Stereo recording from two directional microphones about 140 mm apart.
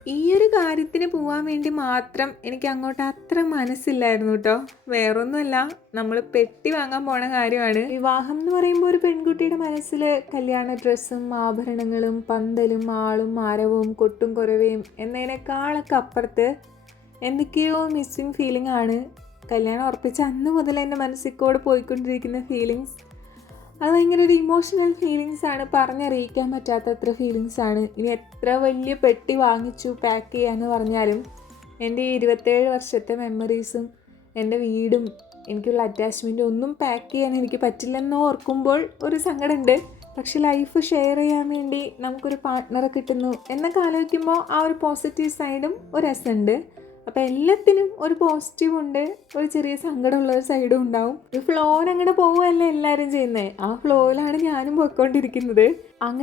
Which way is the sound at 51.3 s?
10° left (ahead or behind).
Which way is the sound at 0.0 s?
15° left (ahead or behind).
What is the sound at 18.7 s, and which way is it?
A woman's voice, 20° left (ahead or behind).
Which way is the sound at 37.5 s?
20° left (ahead or behind).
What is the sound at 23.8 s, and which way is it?
A woman's voice, 15° left (ahead or behind).